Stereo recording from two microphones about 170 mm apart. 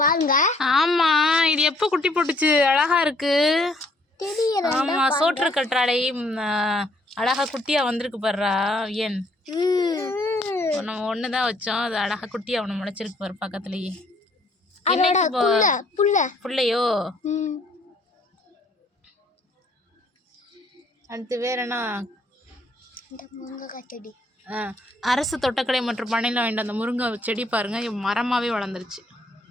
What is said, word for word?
பாருங்க. ஆமா, இது எப்போ குட்டி போட்டுச்சு? அழகா இருக்கு. ஆமா, சோற்று கற்றாழை அழகா குட்டியா வந்திருக்கு பாருடா. ஏன் நம்ம ஒண்ணுதான் வச்சோம், அது அழகா குட்டியா அவனை முளைச்சிருக்கு பாரு பக்கத்துலயே. புள்ளையோ? அடுத்து வேற என்ன? அரசு தோட்டக்கலை மற்றும் பண்ணையில் வாங்கிட்டு அந்த முருங்கை செடி பாருங்க மரமாவே வளர்ந்துருச்சு.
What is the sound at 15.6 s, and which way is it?
A child's voice, 50° left (ahead or behind).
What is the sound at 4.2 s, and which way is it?
A child's voice, 20° left (ahead or behind).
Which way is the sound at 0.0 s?
55° left (ahead or behind).